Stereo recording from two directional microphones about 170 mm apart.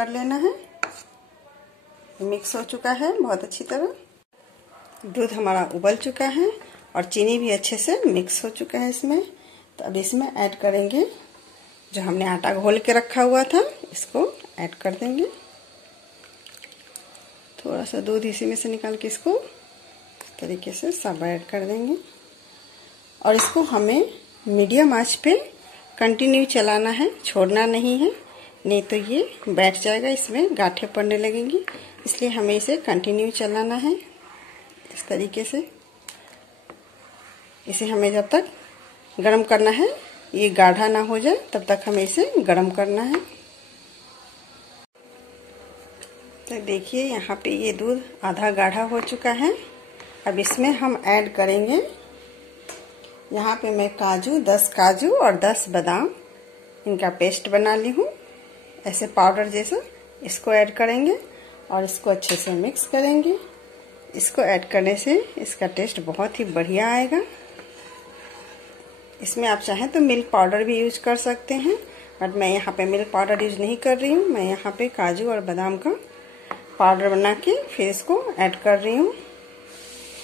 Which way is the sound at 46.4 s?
5° left (ahead or behind).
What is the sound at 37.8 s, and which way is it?
Speech, 10° left (ahead or behind).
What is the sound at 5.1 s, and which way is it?
Speech, 5° left (ahead or behind).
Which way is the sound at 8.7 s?
20° left (ahead or behind).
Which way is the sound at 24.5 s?
25° left (ahead or behind).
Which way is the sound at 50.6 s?
10° left (ahead or behind).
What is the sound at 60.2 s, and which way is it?
Speech, 5° left (ahead or behind).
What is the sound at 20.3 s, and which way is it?
Speech, 5° left (ahead or behind).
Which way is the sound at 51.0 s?
20° left (ahead or behind).